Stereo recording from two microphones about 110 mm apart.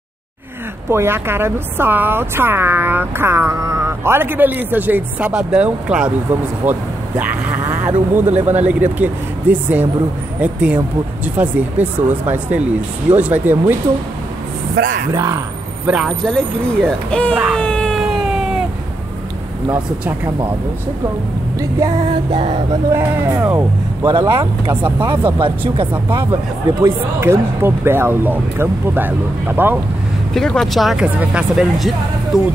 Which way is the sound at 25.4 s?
50° right (ahead or behind).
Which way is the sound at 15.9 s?
15° right (ahead or behind).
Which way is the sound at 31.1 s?
10° right (ahead or behind).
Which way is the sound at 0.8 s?
25° right (ahead or behind).